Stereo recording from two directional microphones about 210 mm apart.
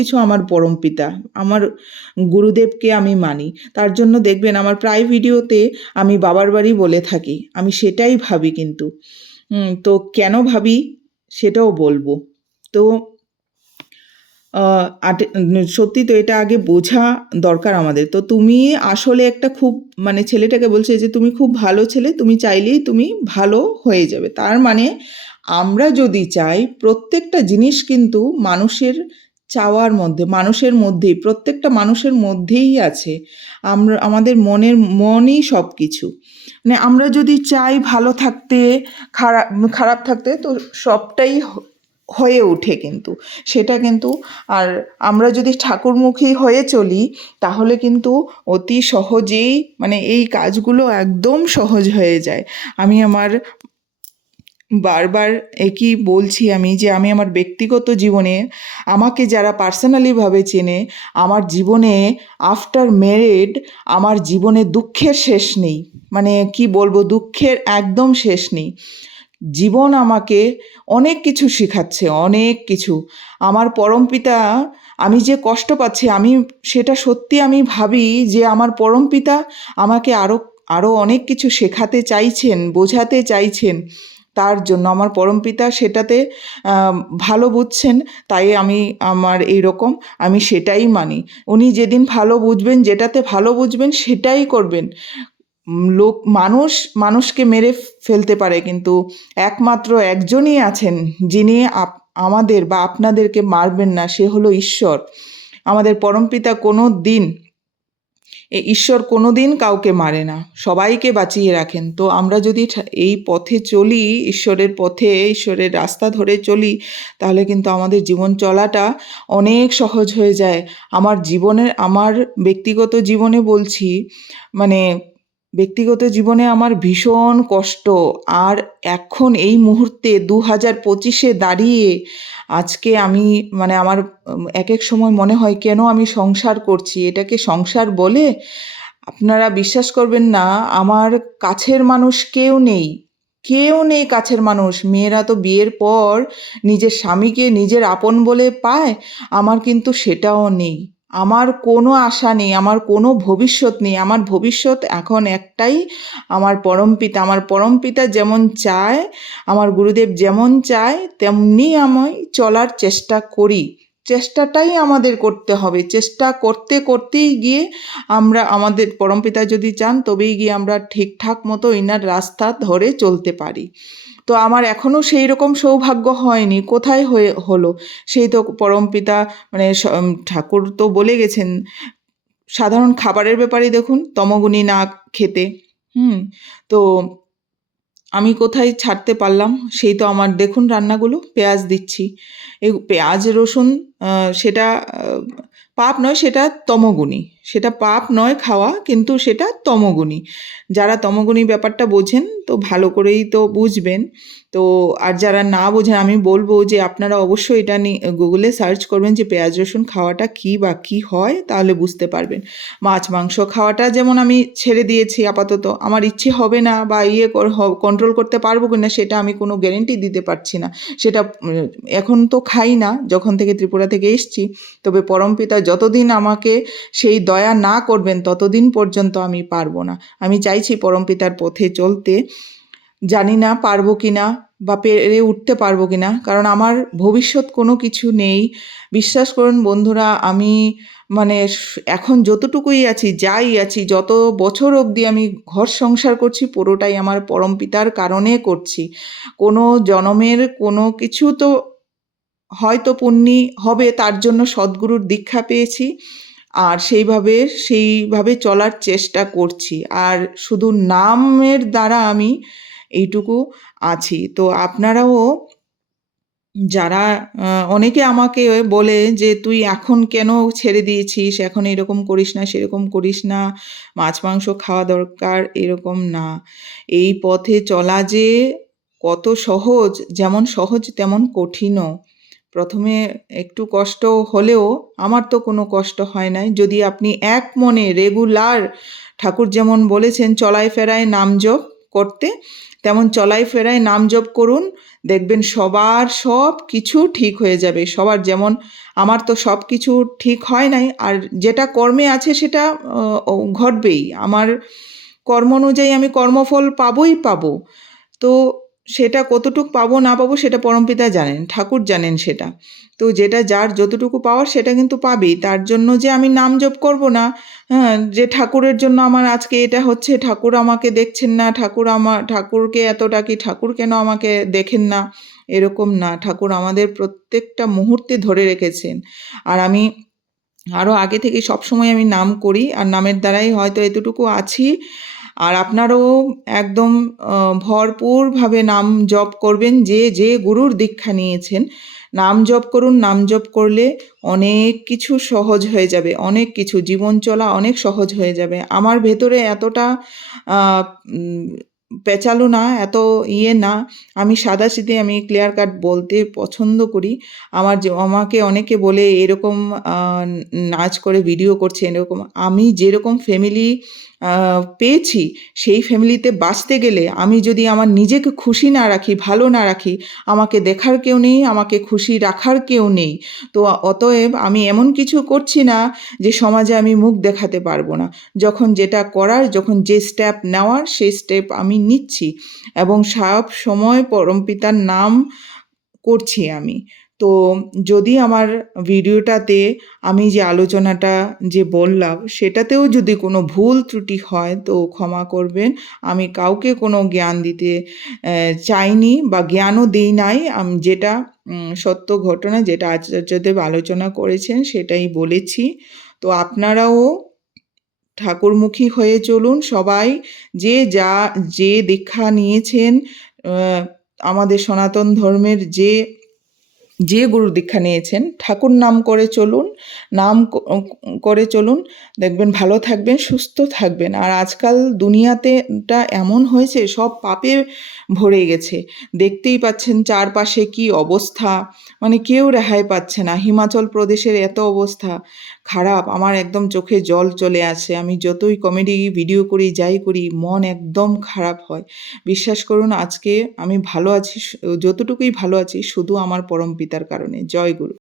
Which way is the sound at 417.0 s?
45° right (ahead or behind).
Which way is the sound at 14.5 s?
35° right (ahead or behind).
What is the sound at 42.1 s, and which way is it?
Speech, 30° right (ahead or behind).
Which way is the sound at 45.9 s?
10° right (ahead or behind).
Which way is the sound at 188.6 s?
30° right (ahead or behind).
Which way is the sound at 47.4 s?
25° right (ahead or behind).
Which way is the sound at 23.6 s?
30° right (ahead or behind).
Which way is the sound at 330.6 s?
30° right (ahead or behind).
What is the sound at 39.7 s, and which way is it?
Speech, 20° right (ahead or behind).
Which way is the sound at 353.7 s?
30° right (ahead or behind).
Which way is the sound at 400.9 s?
30° right (ahead or behind).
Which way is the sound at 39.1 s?
15° right (ahead or behind).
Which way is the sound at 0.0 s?
30° right (ahead or behind).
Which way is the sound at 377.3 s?
30° right (ahead or behind).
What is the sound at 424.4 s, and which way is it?
Speech, 30° right (ahead or behind).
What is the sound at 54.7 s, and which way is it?
Speech, 35° right (ahead or behind).